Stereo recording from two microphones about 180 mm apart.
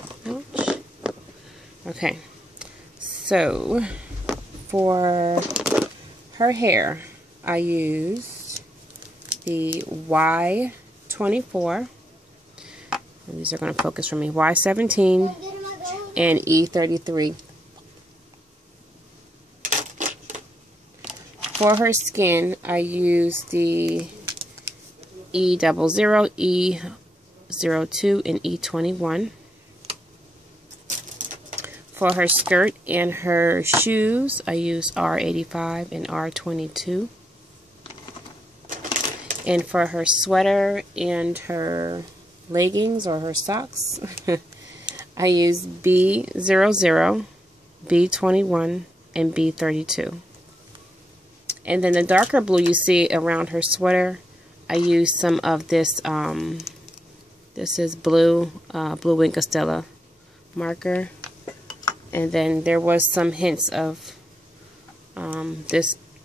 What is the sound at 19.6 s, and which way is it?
Typewriter, 45° right (ahead or behind).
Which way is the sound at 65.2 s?
5° right (ahead or behind).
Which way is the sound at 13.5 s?
5° right (ahead or behind).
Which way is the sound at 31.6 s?
10° right (ahead or behind).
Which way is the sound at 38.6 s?
45° right (ahead or behind).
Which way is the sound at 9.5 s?
10° right (ahead or behind).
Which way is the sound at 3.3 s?
5° right (ahead or behind).